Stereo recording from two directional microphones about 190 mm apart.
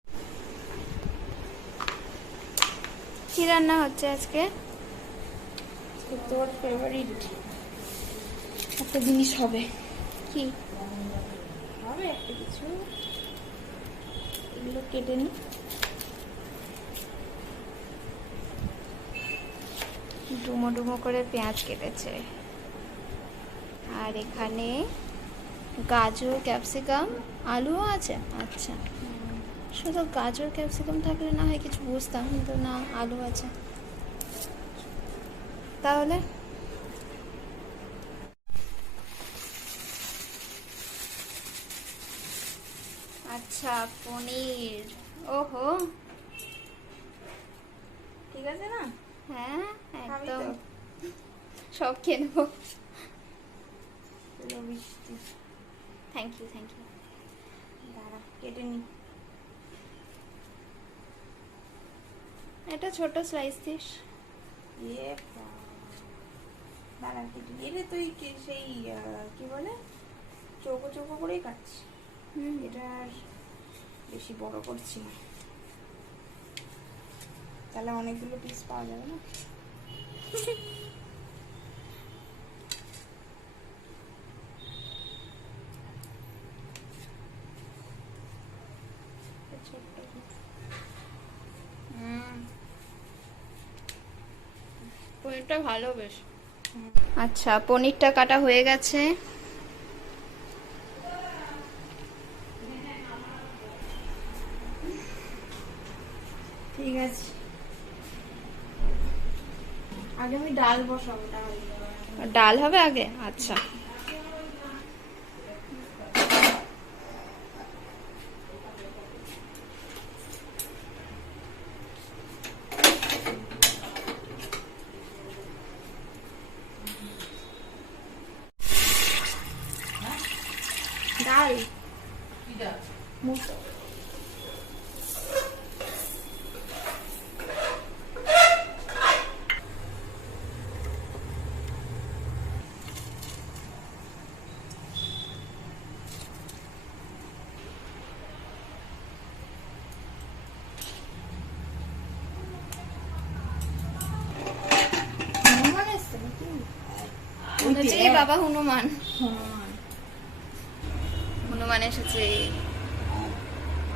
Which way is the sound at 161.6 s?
Centre (ahead or behind).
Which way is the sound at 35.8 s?
Centre (ahead or behind).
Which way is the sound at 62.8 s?
Centre (ahead or behind).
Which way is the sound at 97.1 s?
Centre (ahead or behind).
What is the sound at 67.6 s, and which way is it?
A woman's voice, 15° right (ahead or behind).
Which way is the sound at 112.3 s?
10° left (ahead or behind).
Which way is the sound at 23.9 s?
Centre (ahead or behind).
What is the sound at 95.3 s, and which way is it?
A woman's voice, centre (ahead or behind).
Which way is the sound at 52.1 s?
Centre (ahead or behind).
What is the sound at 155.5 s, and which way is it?
Dishes, centre (ahead or behind).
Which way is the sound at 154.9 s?
15° left (ahead or behind).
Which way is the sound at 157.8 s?
Centre (ahead or behind).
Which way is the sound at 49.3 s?
Centre (ahead or behind).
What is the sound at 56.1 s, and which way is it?
A woman's voice, centre (ahead or behind).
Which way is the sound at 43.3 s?
Centre (ahead or behind).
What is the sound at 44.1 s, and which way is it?
A woman's voice, centre (ahead or behind).